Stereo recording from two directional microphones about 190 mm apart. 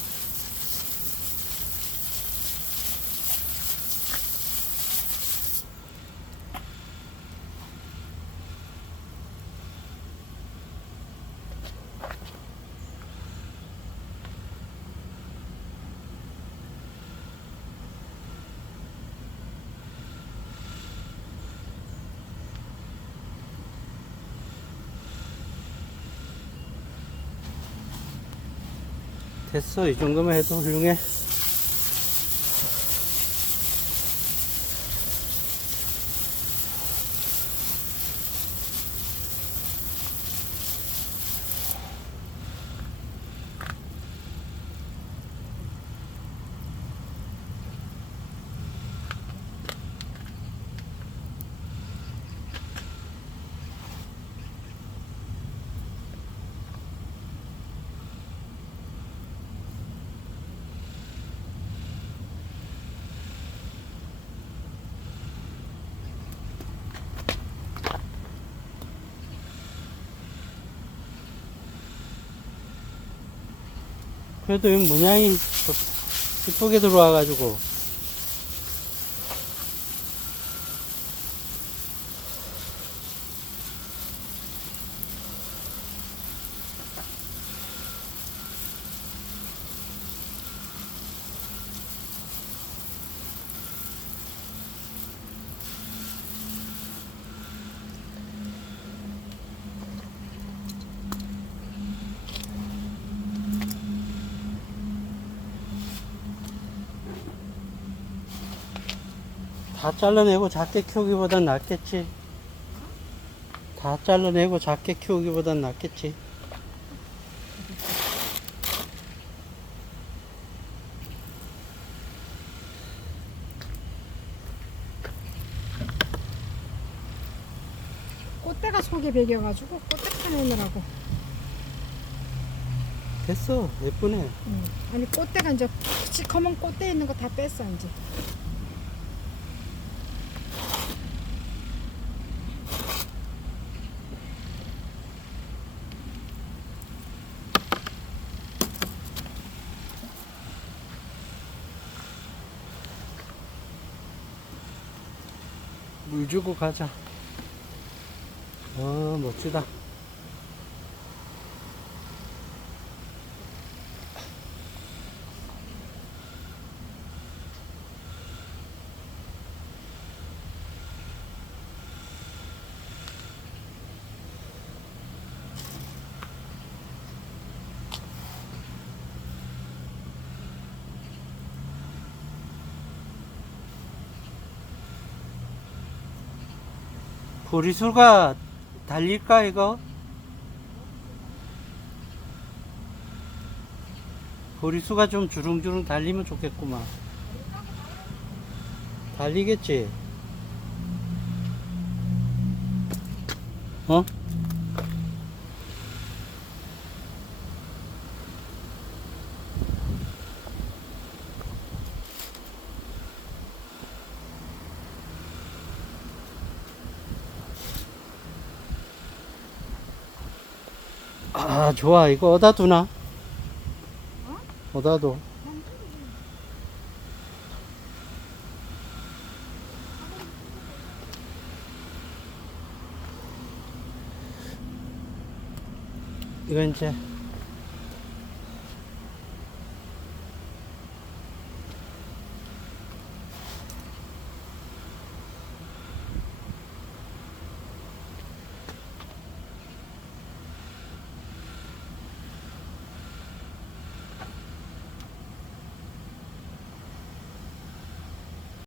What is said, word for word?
됐어. 이 정도만 해도 훌륭해. 그래도 이 문양이 이쁘게 들어와가지고 다 잘라내고 작게 키우기보단 낫겠지. 다 잘라내고 작게 키우기보단 낫겠지. 꽃대가 속에 배겨가지고 꽃대 파내느라고. 됐어. 예쁘네. 응. 아니 꽃대가 이제 시커먼 꽃대 있는 거 다 뺐어 이제. 물 주고 가자. 어, 멋지다. 보리수가 달릴까 이거? 보리수가 좀 주릉주릉 달리면 좋겠구만. 달리겠지? 어? 아, 좋아. 이거 어디다 두나? 어? 어디다 둬? 이거 이제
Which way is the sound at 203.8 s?
Centre (ahead or behind).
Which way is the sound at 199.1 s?
10° left (ahead or behind).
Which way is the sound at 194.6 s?
10° left (ahead or behind).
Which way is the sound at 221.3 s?
5° right (ahead or behind).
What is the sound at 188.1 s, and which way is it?
Speech, 10° left (ahead or behind).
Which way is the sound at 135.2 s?
45° left (ahead or behind).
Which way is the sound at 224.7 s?
15° right (ahead or behind).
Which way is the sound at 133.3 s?
15° left (ahead or behind).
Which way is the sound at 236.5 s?
10° left (ahead or behind).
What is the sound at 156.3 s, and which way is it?
Speech, 10° left (ahead or behind).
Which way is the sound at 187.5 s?
10° left (ahead or behind).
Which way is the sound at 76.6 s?
Centre (ahead or behind).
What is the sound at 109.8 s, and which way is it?
Speech, 10° left (ahead or behind).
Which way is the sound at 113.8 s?
10° right (ahead or behind).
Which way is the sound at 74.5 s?
10° left (ahead or behind).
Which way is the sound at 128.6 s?
35° left (ahead or behind).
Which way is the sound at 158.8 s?
15° left (ahead or behind).